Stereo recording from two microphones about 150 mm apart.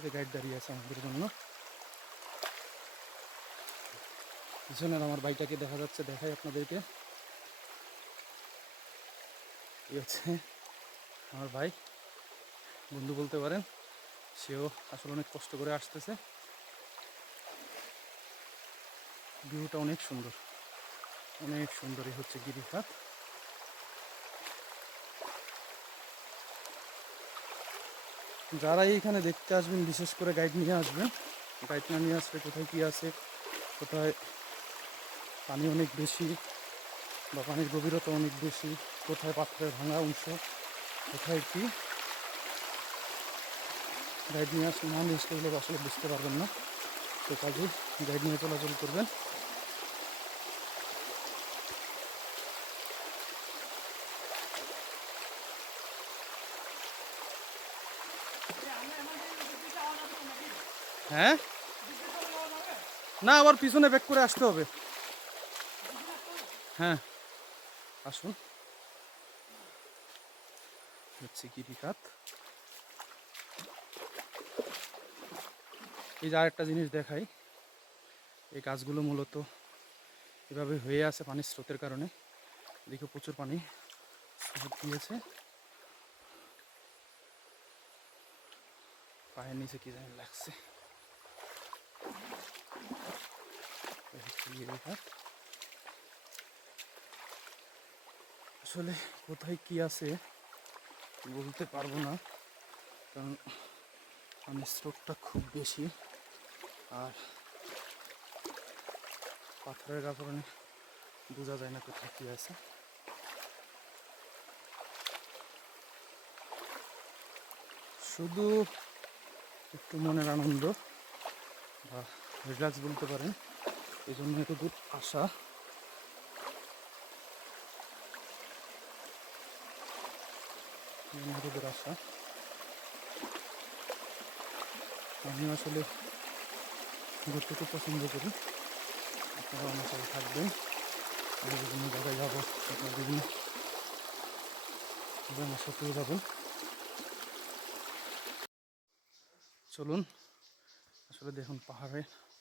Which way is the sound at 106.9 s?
35° right (ahead or behind).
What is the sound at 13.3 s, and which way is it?
Speech, 5° right (ahead or behind).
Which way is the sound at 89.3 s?
5° left (ahead or behind).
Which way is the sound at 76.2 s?
5° left (ahead or behind).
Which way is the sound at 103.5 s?
40° right (ahead or behind).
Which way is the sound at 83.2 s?
5° left (ahead or behind).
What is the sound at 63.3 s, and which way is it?
Speech, 5° right (ahead or behind).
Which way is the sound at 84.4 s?
15° right (ahead or behind).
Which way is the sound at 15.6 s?
Centre (ahead or behind).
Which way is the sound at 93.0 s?
10° right (ahead or behind).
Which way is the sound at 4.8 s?
30° right (ahead or behind).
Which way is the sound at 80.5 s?
Centre (ahead or behind).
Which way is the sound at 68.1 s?
Centre (ahead or behind).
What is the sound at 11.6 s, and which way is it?
Speech, 15° right (ahead or behind).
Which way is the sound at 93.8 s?
5° right (ahead or behind).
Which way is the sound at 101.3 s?
5° right (ahead or behind).